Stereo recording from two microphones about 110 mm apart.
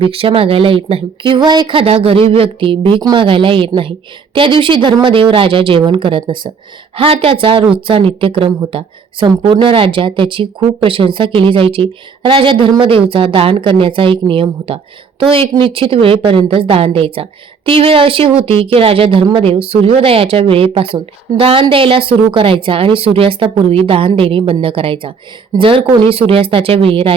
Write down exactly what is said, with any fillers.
भिक्षा मागायला येत नाही किंवा एखादा गरीब व्यक्ती भीक मागायला येत नाही, त्या दिवशी धर्मदेव राजा जेवण करत नसत. हा त्याचा रोजचा नित्यक्रम होता. संपूर्ण राज्यात त्याची खूप प्रशंसा केली जायची. राजा धर्मदेवचा दान करण्याचा एक नियम होता. तो एक निश्चित वेळेपर्यंतच दान द्यायचा. ती वेळ अशी होती की राजा धर्मदेव सूर्योदयाच्या वेळेपासून दान द्यायला सुरू करायचा आणि सूर्यास्तापूर्वी दान देणे बंद करायचा. जर कोणी सूर्यास्ताच्या वेळी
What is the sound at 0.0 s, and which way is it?
Speech, 55° right (ahead or behind).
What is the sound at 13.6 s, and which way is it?
A woman's voice, 50° right (ahead or behind).